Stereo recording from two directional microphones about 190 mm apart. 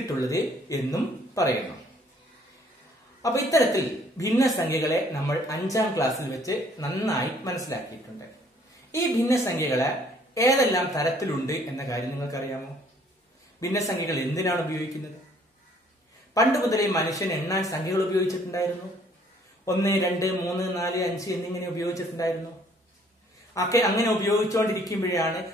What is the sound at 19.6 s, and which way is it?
Mantra, 15° left (ahead or behind).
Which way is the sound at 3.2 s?
15° left (ahead or behind).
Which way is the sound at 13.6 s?
15° left (ahead or behind).